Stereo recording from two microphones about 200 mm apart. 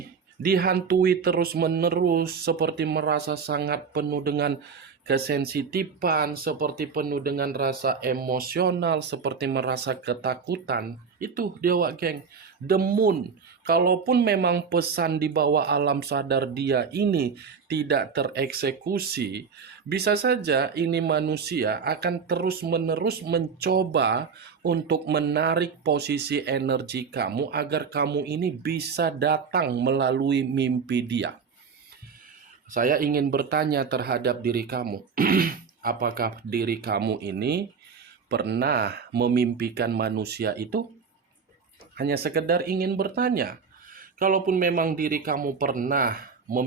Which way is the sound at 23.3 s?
50° right (ahead or behind).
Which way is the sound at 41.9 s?
50° right (ahead or behind).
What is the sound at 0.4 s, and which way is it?
Speech, 50° right (ahead or behind).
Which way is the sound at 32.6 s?
40° right (ahead or behind).